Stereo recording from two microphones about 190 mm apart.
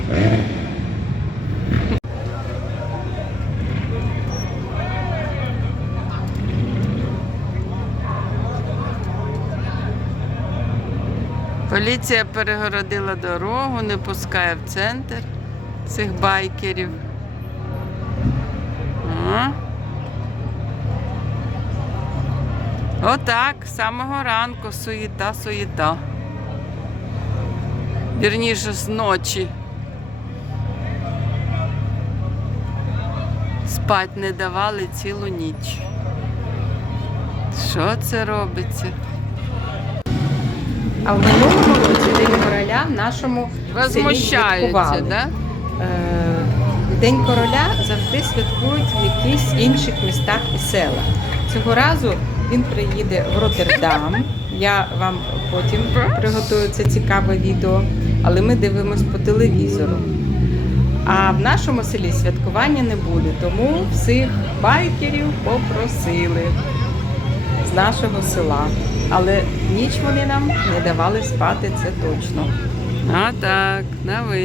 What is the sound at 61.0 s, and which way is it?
Speech, 5° left (ahead or behind).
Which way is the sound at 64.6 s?
10° left (ahead or behind).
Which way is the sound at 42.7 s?
5° left (ahead or behind).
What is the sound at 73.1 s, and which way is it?
Speech, 5° right (ahead or behind).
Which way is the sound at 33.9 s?
10° right (ahead or behind).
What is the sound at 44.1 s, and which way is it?
A woman's voice, 10° right (ahead or behind).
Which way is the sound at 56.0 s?
15° right (ahead or behind).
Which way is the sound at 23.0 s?
15° right (ahead or behind).